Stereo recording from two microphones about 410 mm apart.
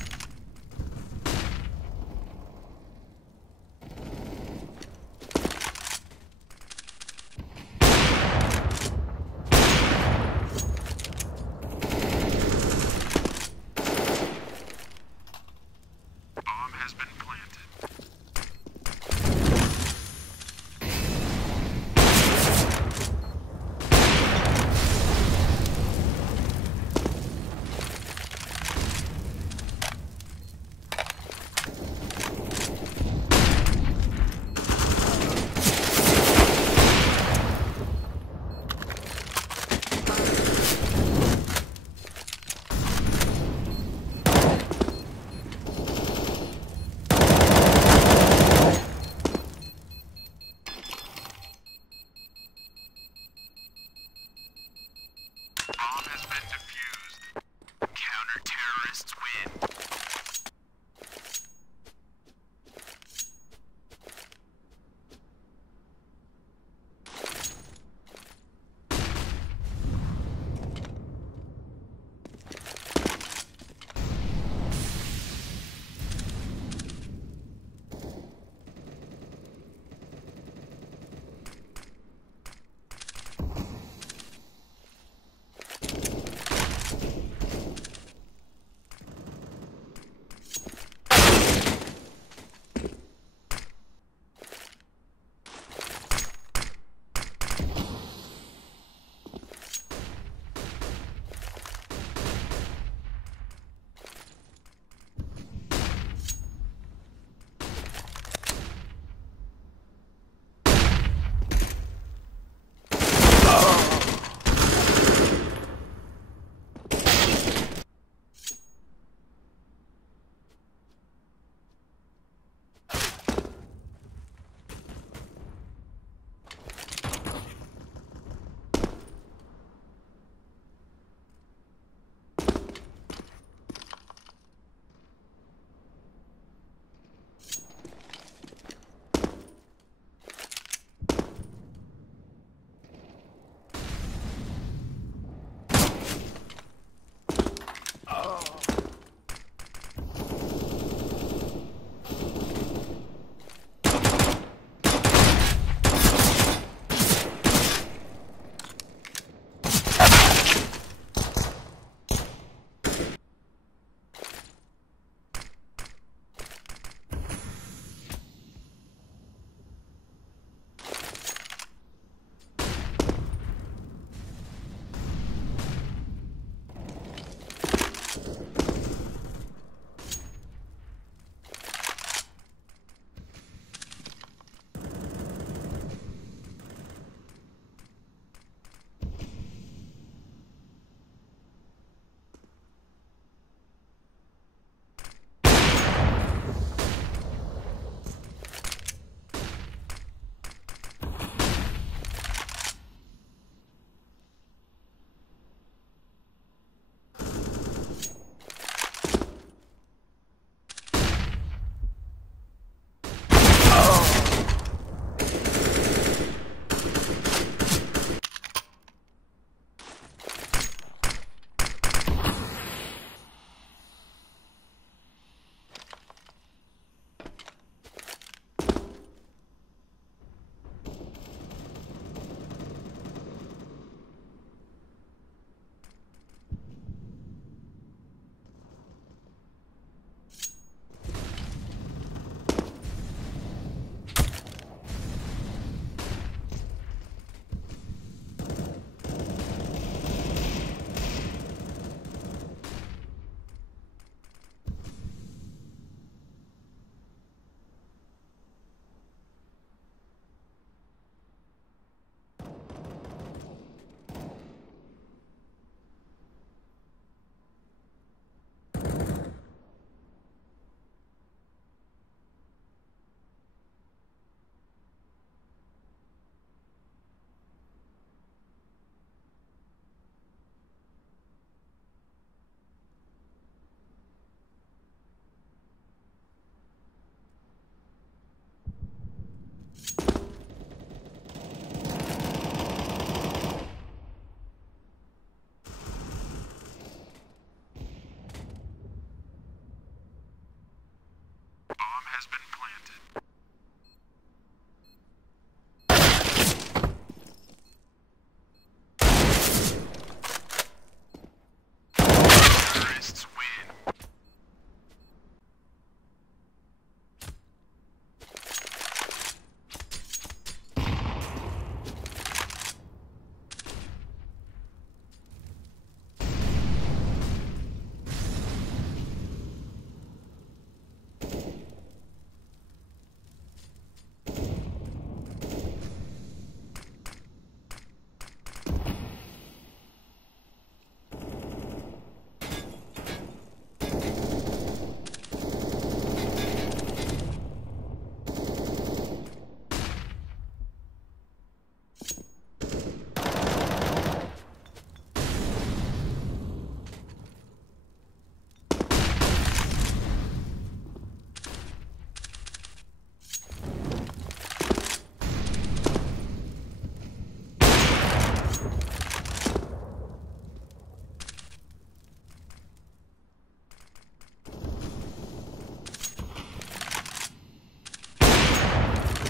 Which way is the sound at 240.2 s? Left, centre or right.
Centre.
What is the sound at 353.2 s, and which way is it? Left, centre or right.
Machine gun, centre.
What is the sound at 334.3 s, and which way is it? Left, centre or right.
Fusillade, centre.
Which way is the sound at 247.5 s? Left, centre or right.
Left.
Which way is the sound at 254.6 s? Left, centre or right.
Left.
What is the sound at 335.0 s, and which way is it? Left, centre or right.
Fusillade, centre.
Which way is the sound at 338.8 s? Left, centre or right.
Centre.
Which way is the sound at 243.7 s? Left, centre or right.
Centre.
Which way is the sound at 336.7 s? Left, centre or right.
Centre.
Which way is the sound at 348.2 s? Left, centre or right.
Centre.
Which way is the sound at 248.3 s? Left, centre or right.
Left.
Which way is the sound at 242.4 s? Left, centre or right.
Centre.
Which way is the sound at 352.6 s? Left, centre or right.
Right.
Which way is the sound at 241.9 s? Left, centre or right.
Left.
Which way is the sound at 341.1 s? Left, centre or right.
Centre.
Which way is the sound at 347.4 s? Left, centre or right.
Centre.